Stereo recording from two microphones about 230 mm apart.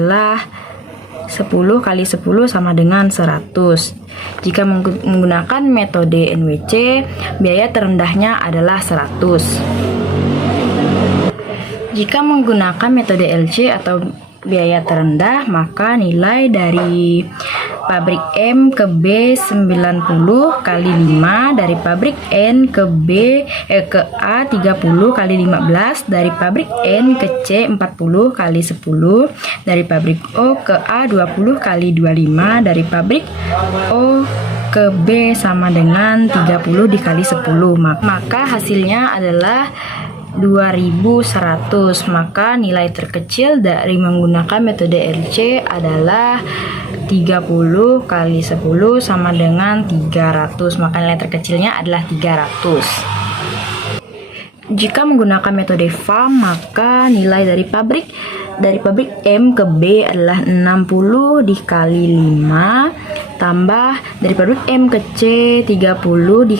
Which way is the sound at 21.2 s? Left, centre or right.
Left.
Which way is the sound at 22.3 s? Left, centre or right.
Left.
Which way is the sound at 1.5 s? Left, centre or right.
Left.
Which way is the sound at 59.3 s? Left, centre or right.
Left.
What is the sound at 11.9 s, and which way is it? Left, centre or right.
Speech, left.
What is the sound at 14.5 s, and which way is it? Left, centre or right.
Speech, left.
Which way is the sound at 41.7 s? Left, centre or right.
Left.